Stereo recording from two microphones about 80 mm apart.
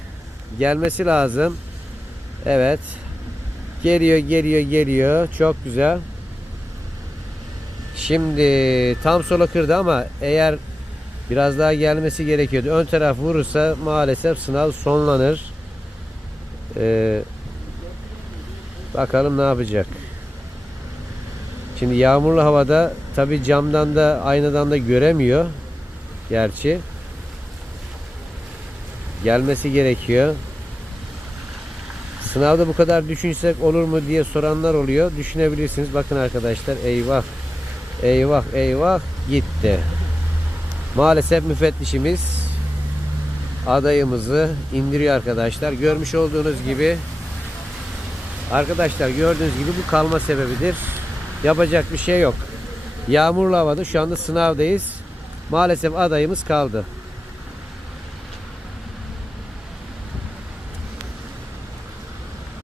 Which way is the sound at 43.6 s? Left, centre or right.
Centre.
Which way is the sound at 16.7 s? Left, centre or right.
Centre.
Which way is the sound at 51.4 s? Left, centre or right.
Centre.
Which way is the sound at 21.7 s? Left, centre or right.
Centre.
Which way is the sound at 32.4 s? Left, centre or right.
Centre.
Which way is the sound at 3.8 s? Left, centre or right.
Centre.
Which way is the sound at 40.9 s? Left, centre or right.
Centre.